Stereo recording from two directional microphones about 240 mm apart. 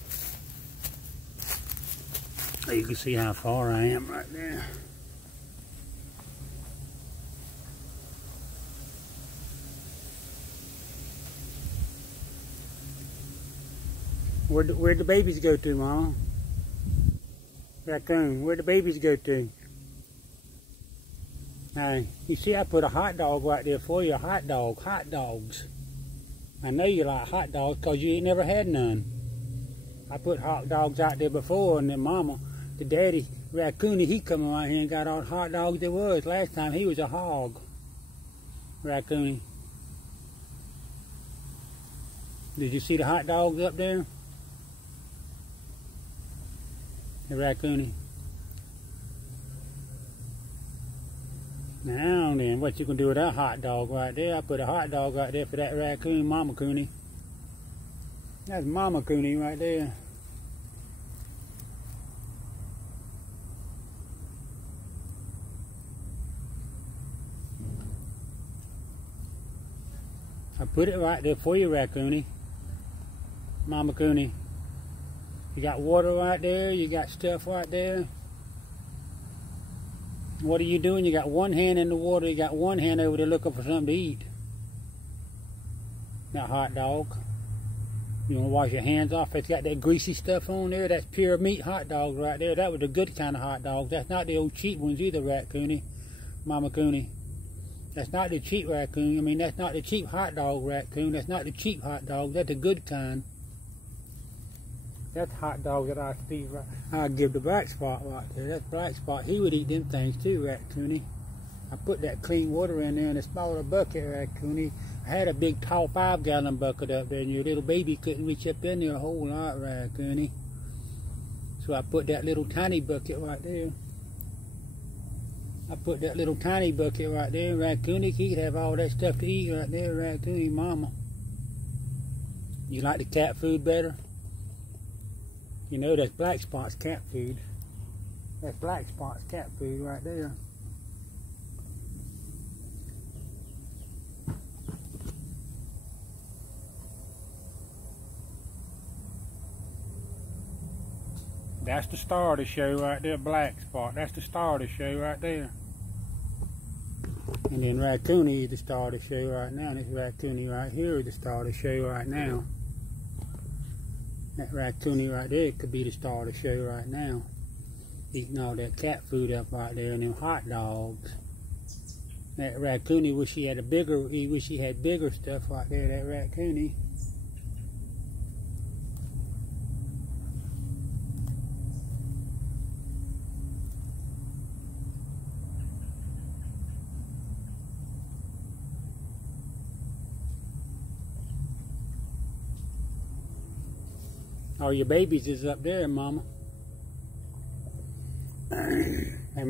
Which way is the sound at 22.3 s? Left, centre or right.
Centre.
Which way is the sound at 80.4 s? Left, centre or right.
Centre.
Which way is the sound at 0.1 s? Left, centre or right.
Left.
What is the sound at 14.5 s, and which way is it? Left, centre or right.
Speech, centre.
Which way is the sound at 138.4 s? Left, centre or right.
Centre.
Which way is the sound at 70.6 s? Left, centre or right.
Centre.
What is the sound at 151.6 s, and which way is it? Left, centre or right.
Speech, centre.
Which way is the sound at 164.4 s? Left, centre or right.
Centre.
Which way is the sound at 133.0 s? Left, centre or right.
Left.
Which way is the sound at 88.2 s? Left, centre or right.
Left.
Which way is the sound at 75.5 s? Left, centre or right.
Centre.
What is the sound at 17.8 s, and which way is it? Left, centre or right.
Speech, centre.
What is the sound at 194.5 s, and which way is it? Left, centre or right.
Speech, centre.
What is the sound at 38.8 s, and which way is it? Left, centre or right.
Speech, centre.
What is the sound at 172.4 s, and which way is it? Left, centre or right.
Speech, centre.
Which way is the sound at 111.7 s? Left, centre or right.
Centre.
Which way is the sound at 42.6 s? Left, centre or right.
Centre.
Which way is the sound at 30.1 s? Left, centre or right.
Centre.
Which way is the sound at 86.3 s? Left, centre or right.
Centre.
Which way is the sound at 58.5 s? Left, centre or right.
Centre.